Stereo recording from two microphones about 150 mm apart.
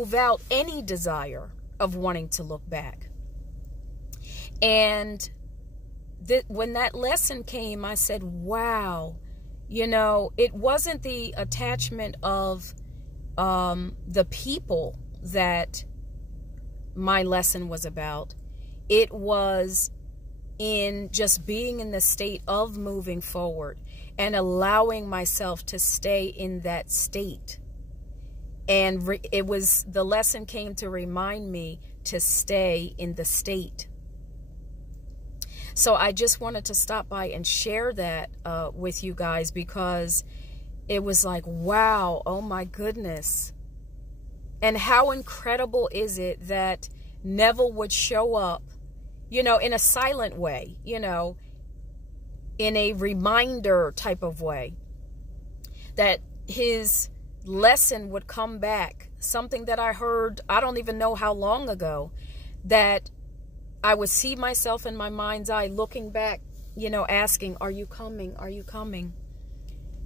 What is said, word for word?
without any desire of wanting to look back. And th- when that lesson came, I said, wow, you know, it wasn't the attachment of um, the people that my lesson was about. It was in just being in the state of moving forward and allowing myself to stay in that state. And re- it was, the lesson came to remind me to stay in the state. So I just wanted to stop by and share that uh, with you guys, because it was like, wow, oh my goodness. And how incredible is it that Neville would show up, you know, in a silent way, you know, in a reminder type of way, that his lesson would come back, something that I heard, I don't even know how long ago, that I would see myself in my mind's eye looking back, you know, asking, are you coming? Are you coming?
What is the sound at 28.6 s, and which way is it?
A woman's voice, 15° left (ahead or behind).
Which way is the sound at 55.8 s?
20° left (ahead or behind).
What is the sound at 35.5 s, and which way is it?
A woman's voice, 15° left (ahead or behind).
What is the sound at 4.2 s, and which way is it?
Speech, 15° left (ahead or behind).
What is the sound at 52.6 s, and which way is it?
Speech, 20° left (ahead or behind).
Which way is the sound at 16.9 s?
15° left (ahead or behind).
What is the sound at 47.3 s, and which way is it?
Speech, 15° left (ahead or behind).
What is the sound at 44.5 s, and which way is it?
A woman's voice, 15° left (ahead or behind).